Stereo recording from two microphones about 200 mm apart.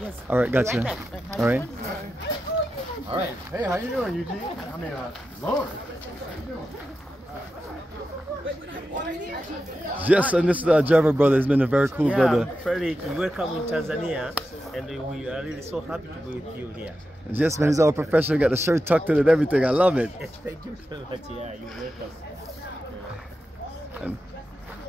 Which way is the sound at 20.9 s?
25° right (ahead or behind).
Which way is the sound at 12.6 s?
Centre (ahead or behind).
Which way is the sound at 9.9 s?
10° right (ahead or behind).